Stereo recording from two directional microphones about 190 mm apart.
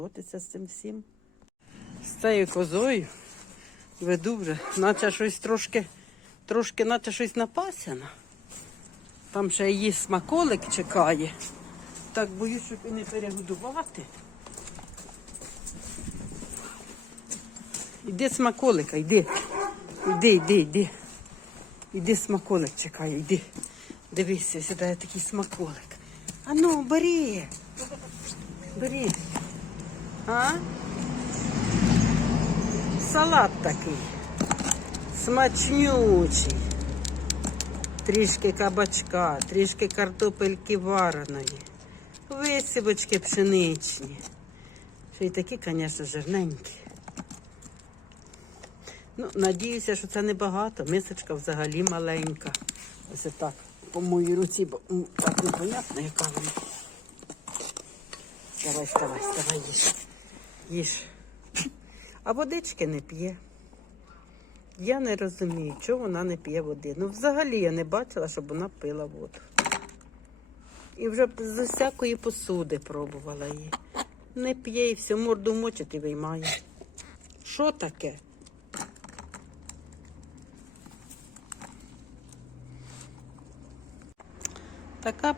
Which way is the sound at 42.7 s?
15° right (ahead or behind).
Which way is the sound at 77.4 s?
40° right (ahead or behind).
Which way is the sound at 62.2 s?
15° right (ahead or behind).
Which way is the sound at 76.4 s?
60° right (ahead or behind).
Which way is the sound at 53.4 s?
20° right (ahead or behind).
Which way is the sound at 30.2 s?
10° right (ahead or behind).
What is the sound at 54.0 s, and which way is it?
Speech, 20° right (ahead or behind).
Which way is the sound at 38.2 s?
15° right (ahead or behind).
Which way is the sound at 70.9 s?
15° right (ahead or behind).